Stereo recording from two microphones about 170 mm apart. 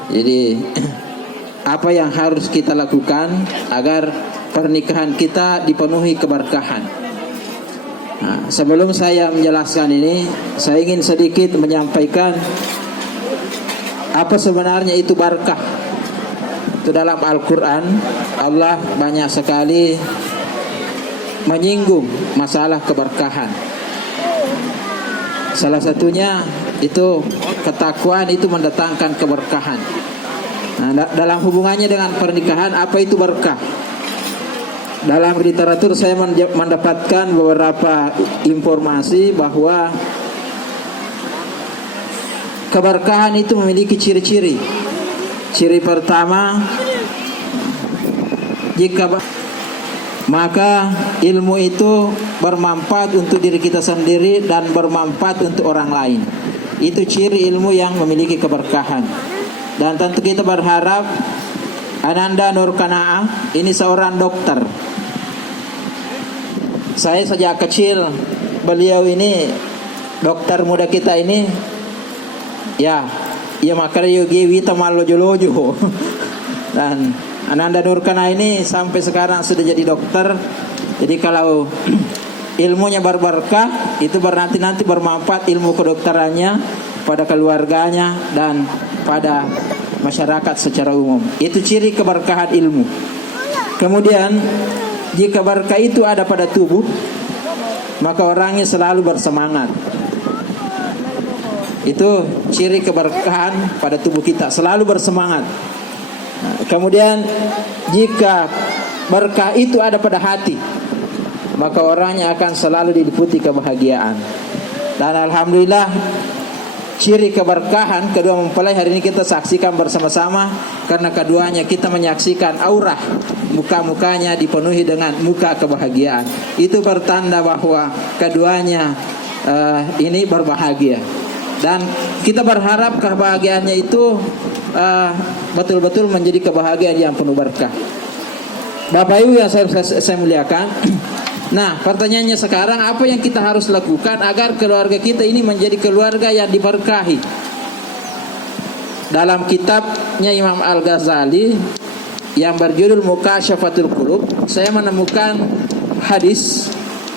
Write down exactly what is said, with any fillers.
Jadi apa yang harus kita lakukan agar pernikahan kita dipenuhi keberkahan? Nah, sebelum saya menjelaskan ini, saya ingin sedikit menyampaikan apa sebenarnya itu barakah. Itu dalam Al-Quran Allah banyak sekali menyinggung masalah keberkahan. Salah satunya itu ketakwaan itu mendatangkan keberkahan. Nah, dalam hubungannya dengan pernikahan, apa itu berkah? Dalam literatur saya mendapatkan beberapa informasi bahwa keberkahan itu memiliki ciri-ciri. Ciri pertama, jika maka ilmu itu bermanfaat untuk diri kita sendiri dan bermanfaat untuk orang lain. Itu ciri ilmu yang memiliki keberkahan. Dan tentu kita berharap Ananda Nur Qanaah ini seorang dokter. Saya sejak kecil, beliau ini dokter muda kita ini, ya, ya makanya yogi wita mallojo-lojo. Dan Ananda Nur Qanaah ini sampai sekarang sudah jadi dokter. Jadi kalau ilmunya berberkah, itu berarti nanti bermanfaat ilmu kedokterannya pada keluarganya dan pada masyarakat secara umum. Itu ciri keberkahan ilmu. Kemudian jika berkah itu ada pada tubuh, maka orangnya selalu bersemangat. Itu ciri keberkahan pada tubuh kita, selalu bersemangat. Kemudian jika berkah itu ada pada hati, maka orangnya akan selalu diliputi kebahagiaan. Dan alhamdulillah, ciri keberkahan kedua mempelai hari ini kita saksikan bersama-sama, karena keduanya kita menyaksikan aurah muka-mukanya dipenuhi dengan muka kebahagiaan. Itu bertanda bahwa keduanya uh, ini berbahagia. Dan kita berharap kebahagiaannya itu uh, betul-betul menjadi kebahagiaan yang penuh berkah. Bapak Ibu yang saya, saya, saya muliakan, nah pertanyaannya sekarang, apa yang kita harus lakukan agar keluarga kita ini menjadi keluarga yang diberkahi? Dalam kitabnya Imam Al-Ghazali yang berjudul Mukasyafatul Qulub, saya menemukan hadis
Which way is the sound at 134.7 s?
60° left (ahead or behind).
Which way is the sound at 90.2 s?
50° left (ahead or behind).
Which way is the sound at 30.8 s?
60° left (ahead or behind).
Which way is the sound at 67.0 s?
50° left (ahead or behind).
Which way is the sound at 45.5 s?
55° left (ahead or behind).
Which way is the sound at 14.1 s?
60° left (ahead or behind).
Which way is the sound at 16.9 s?
60° left (ahead or behind).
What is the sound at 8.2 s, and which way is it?
A man's voice, 60° left (ahead or behind).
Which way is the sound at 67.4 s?
50° left (ahead or behind).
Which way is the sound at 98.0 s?
50° left (ahead or behind).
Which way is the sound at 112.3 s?
50° left (ahead or behind).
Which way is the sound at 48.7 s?
60° left (ahead or behind).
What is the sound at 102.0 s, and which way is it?
Speech, 50° left (ahead or behind).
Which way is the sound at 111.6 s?
50° left (ahead or behind).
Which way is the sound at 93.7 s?
55° left (ahead or behind).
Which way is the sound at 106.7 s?
45° left (ahead or behind).